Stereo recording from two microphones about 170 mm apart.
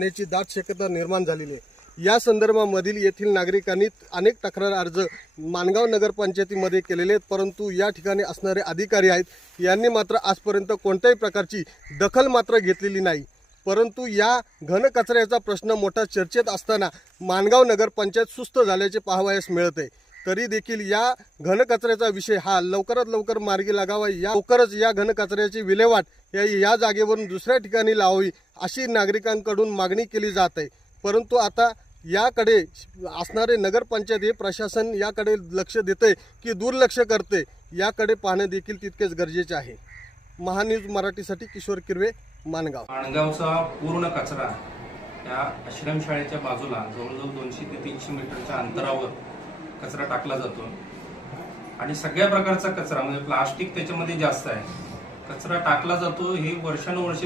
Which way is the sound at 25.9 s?
25° left (ahead or behind).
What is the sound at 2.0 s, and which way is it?
Speech, 10° left (ahead or behind).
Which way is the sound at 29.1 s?
25° left (ahead or behind).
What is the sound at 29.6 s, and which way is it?
A man's voice, 5° left (ahead or behind).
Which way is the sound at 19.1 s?
Centre (ahead or behind).